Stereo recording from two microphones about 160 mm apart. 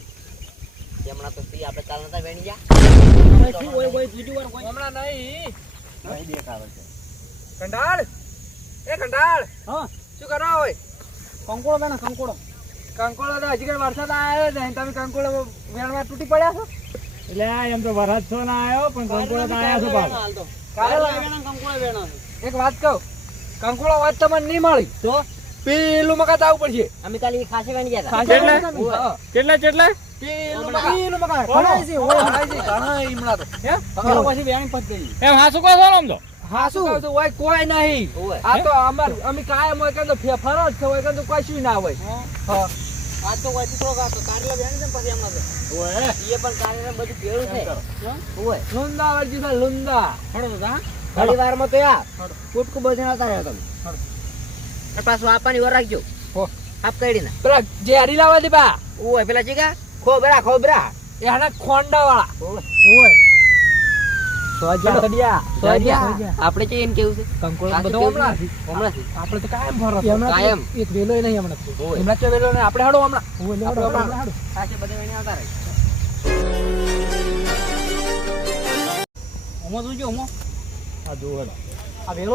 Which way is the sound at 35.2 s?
90° right.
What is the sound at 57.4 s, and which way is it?
Speech, 40° right (ahead or behind).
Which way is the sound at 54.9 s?
65° right (ahead or behind).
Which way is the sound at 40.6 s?
20° right (ahead or behind).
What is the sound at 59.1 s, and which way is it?
Speech, 70° right (ahead or behind).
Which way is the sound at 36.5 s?
25° right (ahead or behind).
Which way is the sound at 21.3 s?
45° right (ahead or behind).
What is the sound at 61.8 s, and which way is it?
Speech, 40° right (ahead or behind).